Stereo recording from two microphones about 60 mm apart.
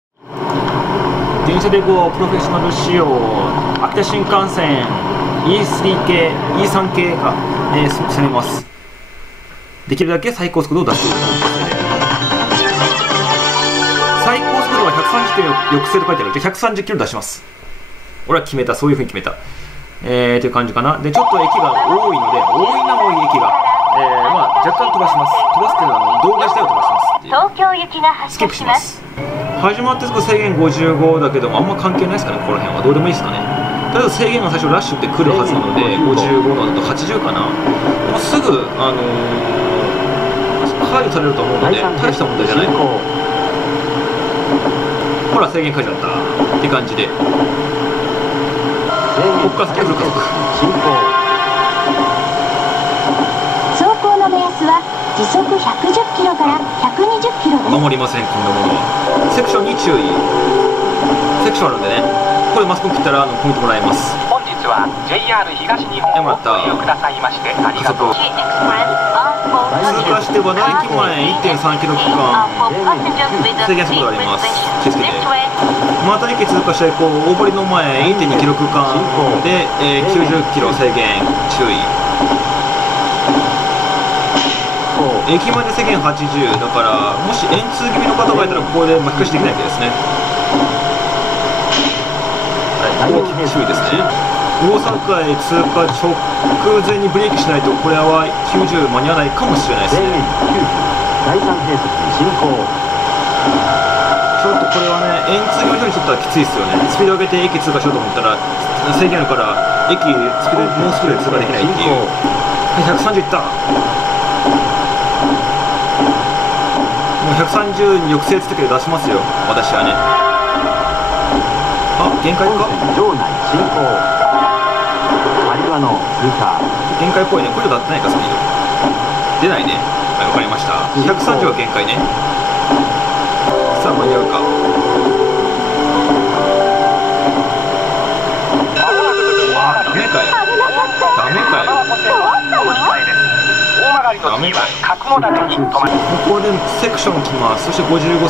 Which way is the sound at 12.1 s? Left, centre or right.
Right.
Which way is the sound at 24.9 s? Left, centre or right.
Centre.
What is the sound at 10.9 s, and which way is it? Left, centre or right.
Speech, right.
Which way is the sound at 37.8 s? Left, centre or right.
Centre.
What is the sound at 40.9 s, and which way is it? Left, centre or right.
Speech, centre.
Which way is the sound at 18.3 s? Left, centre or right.
Centre.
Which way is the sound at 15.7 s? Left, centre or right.
Centre.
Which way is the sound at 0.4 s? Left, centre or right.
Right.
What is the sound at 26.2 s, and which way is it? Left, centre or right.
Speech, centre.